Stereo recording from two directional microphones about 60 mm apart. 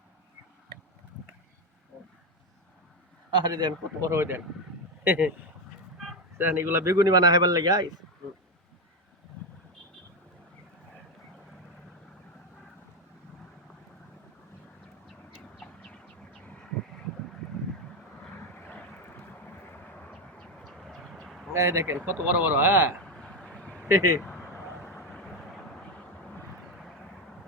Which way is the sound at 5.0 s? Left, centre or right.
Right.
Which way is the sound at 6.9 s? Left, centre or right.
Right.